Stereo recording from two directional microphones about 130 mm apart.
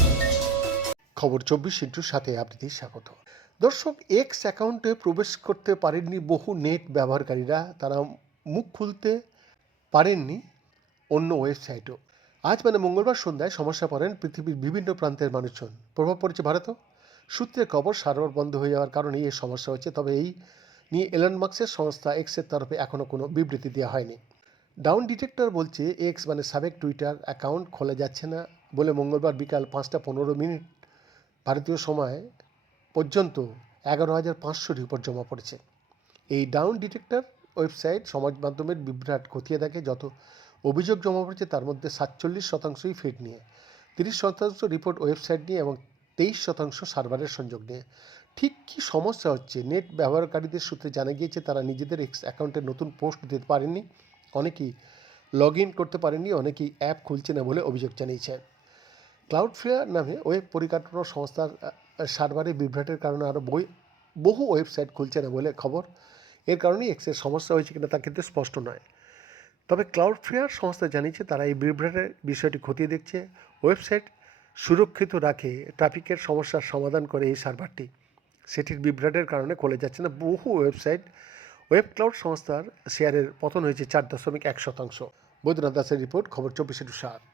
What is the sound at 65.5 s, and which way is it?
Speech, 30° right (ahead or behind).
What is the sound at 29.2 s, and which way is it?
A man's voice, 30° right (ahead or behind).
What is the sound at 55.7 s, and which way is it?
Speech, 35° right (ahead or behind).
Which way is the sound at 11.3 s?
30° right (ahead or behind).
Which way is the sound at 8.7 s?
40° right (ahead or behind).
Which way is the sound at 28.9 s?
10° right (ahead or behind).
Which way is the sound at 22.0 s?
35° right (ahead or behind).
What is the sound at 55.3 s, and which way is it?
Speech, 50° right (ahead or behind).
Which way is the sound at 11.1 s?
15° right (ahead or behind).